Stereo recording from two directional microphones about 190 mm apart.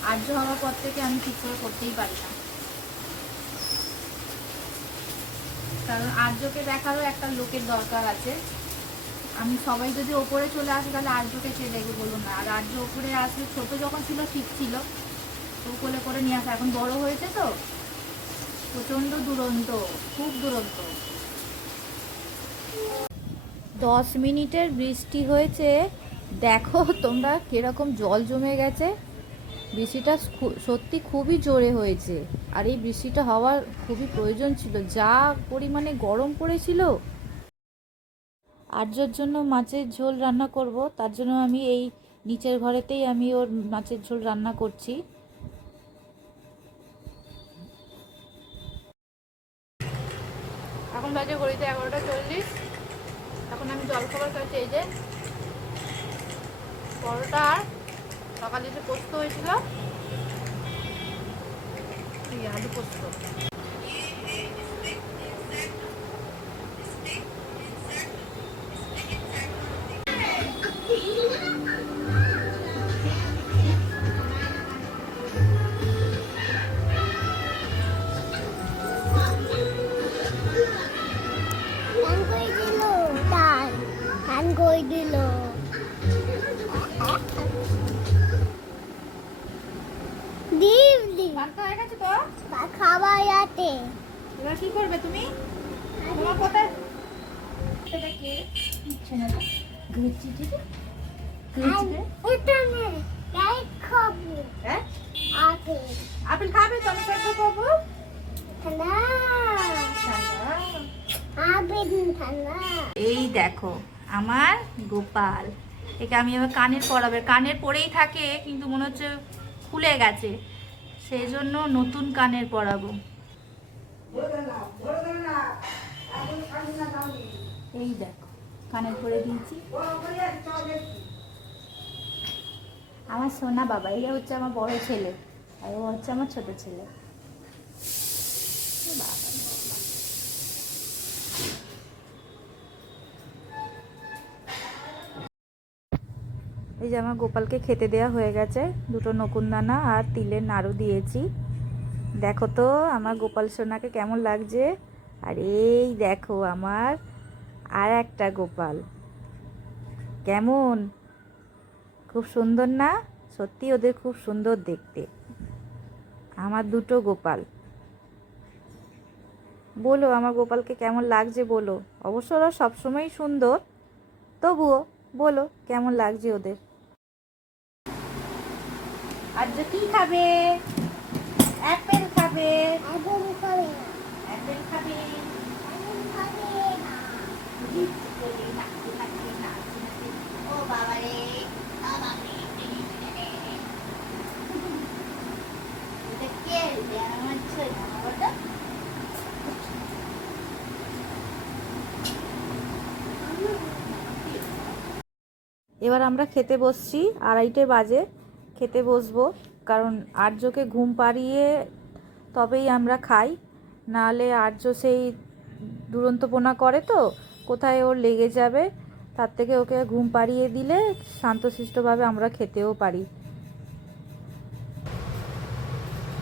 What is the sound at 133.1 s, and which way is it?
A woman's voice, 15° left (ahead or behind).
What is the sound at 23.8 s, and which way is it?
A woman's voice, 35° right (ahead or behind).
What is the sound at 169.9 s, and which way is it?
A woman's voice, 10° right (ahead or behind).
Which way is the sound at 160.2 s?
10° right (ahead or behind).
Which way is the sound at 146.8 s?
15° right (ahead or behind).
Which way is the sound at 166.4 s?
10° right (ahead or behind).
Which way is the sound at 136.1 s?
20° left (ahead or behind).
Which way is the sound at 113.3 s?
5° right (ahead or behind).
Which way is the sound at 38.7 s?
30° right (ahead or behind).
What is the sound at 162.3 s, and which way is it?
A woman's voice, 10° right (ahead or behind).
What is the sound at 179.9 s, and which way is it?
A woman's voice, 10° right (ahead or behind).